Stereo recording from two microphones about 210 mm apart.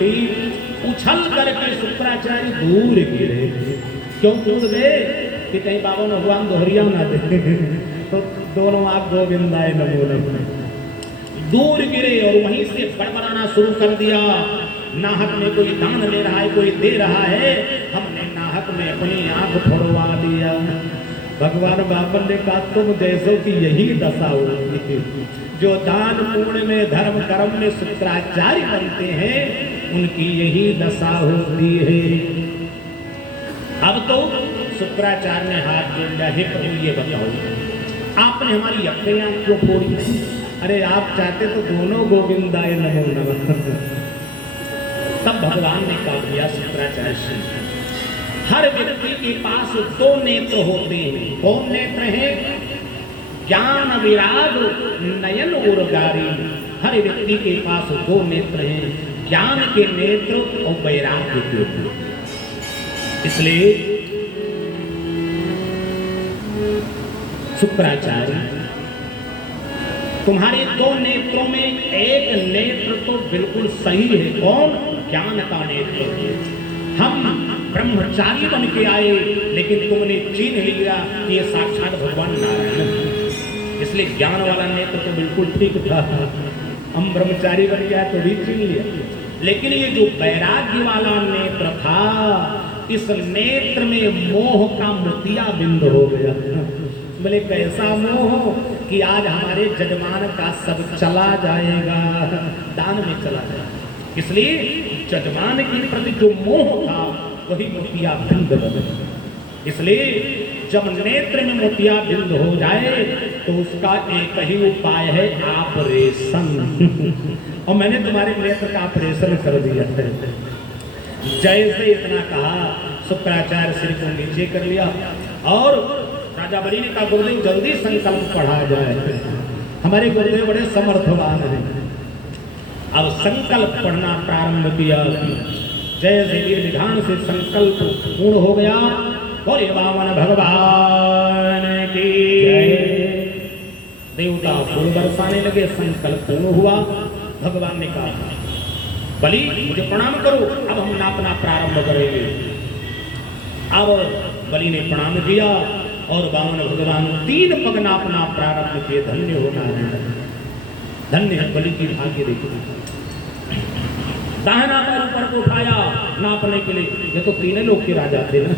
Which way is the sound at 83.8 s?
45° left (ahead or behind).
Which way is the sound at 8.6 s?
40° left (ahead or behind).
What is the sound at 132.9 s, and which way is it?
A man's voice, 45° left (ahead or behind).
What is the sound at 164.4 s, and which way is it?
A man's voice, 45° left (ahead or behind).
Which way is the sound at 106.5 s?
45° left (ahead or behind).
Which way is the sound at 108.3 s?
45° left (ahead or behind).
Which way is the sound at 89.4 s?
40° left (ahead or behind).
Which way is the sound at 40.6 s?
45° left (ahead or behind).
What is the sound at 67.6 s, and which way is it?
Speech, 45° left (ahead or behind).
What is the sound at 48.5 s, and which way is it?
Speech, 45° left (ahead or behind).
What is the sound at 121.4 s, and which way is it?
A man's voice, 45° left (ahead or behind).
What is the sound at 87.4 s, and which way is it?
A man's voice, 45° left (ahead or behind).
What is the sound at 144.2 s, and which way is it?
A man's voice, 40° left (ahead or behind).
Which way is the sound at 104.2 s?
45° left (ahead or behind).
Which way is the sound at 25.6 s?
45° left (ahead or behind).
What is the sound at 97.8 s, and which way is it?
A man's voice, 45° left (ahead or behind).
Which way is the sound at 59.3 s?
45° left (ahead or behind).